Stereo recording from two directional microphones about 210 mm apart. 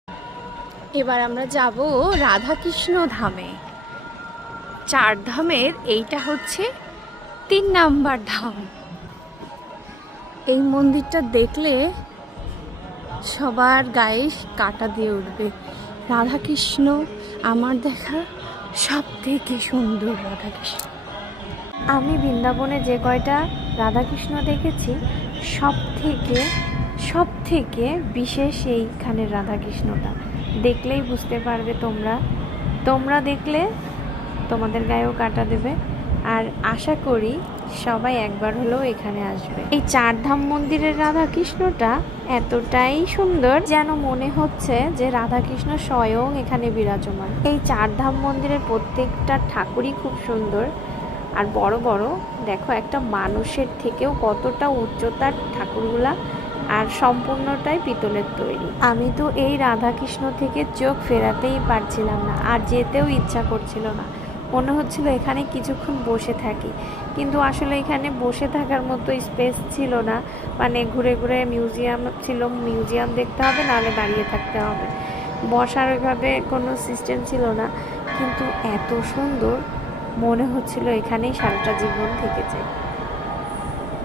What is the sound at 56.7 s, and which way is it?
A woman's voice, centre (ahead or behind).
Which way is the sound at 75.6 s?
Centre (ahead or behind).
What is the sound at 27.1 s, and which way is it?
A woman's voice, 5° left (ahead or behind).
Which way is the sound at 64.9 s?
Centre (ahead or behind).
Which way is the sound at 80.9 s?
Centre (ahead or behind).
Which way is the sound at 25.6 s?
Centre (ahead or behind).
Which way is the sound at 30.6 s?
5° left (ahead or behind).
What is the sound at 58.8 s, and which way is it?
A woman's voice, 20° left (ahead or behind).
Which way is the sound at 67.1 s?
Centre (ahead or behind).